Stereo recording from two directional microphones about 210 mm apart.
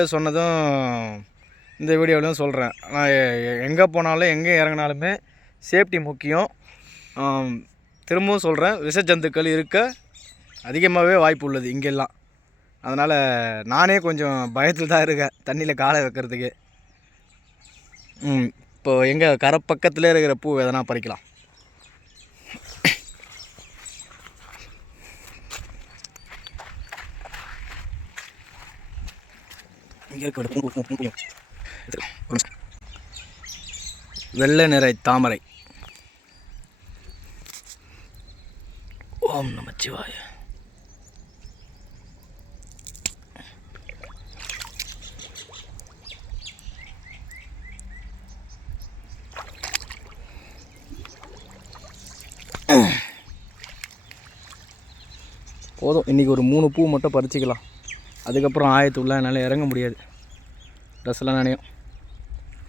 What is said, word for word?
சொன்னதும் இந்த வீடியோவிலும் சொல்கிறேன். நான் எங்கே போனாலும் எங்கே இறங்கினாலுமே சேஃப்டி முக்கியம். திரும்பவும் சொல்கிறேன், விஷ ஜந்துக்கள் இருக்க அதிகமாகவே வாய்ப்பு உள்ளது இங்கெல்லாம். அதனால் நானே கொஞ்சம் பயத்தில் தான் இருக்கேன் தண்ணியில் காலை வைக்கிறதுக்கு. ம் இப்போது எங்கள் கரை பக்கத்தில் இருக்கிற பூ எதனா பறிக்கலாம். வெள்ளை நிறை தாமரை. ஓம் நமச்சிவாய. போதும், இன்றைக்கி ஒரு மூணு பூ மட்டும் பறிச்சிக்கலாம். அதுக்கப்புறம் ஆயத்துள்ள என்னால் இறங்க முடியாது, ட்ரெஸ்ஸெல்லாம் நினையும்.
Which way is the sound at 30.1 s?
5° right (ahead or behind).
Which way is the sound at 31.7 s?
5° right (ahead or behind).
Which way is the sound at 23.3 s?
15° left (ahead or behind).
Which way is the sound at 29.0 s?
10° right (ahead or behind).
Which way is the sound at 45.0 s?
20° left (ahead or behind).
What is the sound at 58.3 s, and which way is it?
Speech, centre (ahead or behind).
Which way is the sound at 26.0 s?
15° right (ahead or behind).